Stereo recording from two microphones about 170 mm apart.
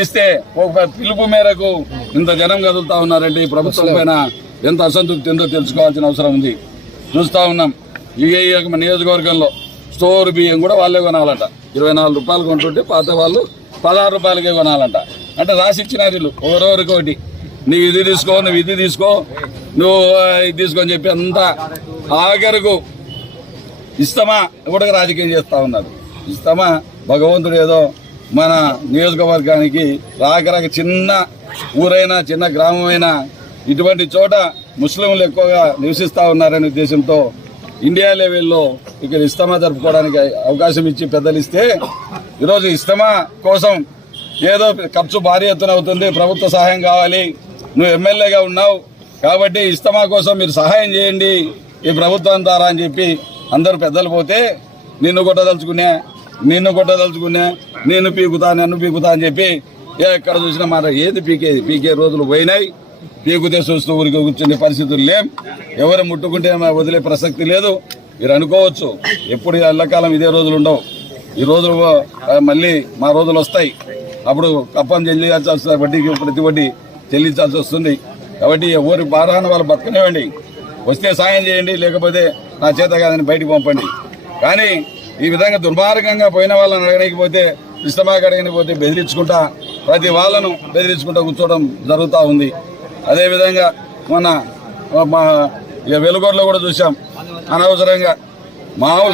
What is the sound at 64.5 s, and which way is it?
A man's voice, 20° left (ahead or behind).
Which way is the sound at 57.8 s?
40° left (ahead or behind).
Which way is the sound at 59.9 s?
30° left (ahead or behind).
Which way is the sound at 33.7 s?
35° left (ahead or behind).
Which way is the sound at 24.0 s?
20° left (ahead or behind).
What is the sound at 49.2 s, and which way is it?
A man's voice, 20° left (ahead or behind).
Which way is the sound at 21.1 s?
25° left (ahead or behind).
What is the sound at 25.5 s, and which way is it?
A man's voice, 30° left (ahead or behind).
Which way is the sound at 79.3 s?
30° left (ahead or behind).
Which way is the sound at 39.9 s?
30° left (ahead or behind).